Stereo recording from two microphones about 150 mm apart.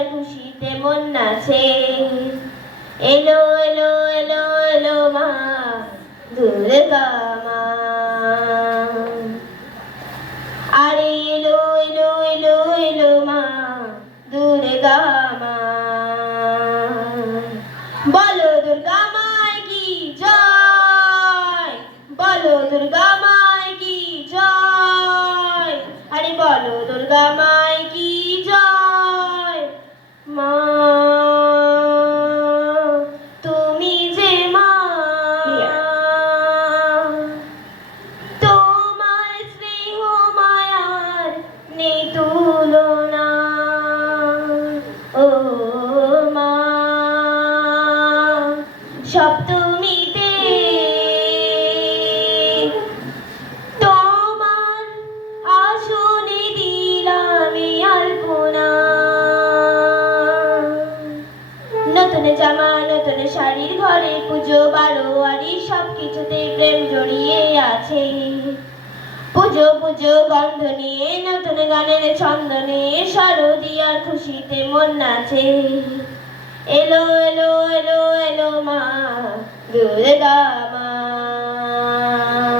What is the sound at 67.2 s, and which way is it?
A child's voice, 40° right (ahead or behind).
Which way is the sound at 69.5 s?
40° right (ahead or behind).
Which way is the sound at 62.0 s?
40° right (ahead or behind).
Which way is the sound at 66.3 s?
40° right (ahead or behind).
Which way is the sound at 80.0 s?
45° right (ahead or behind).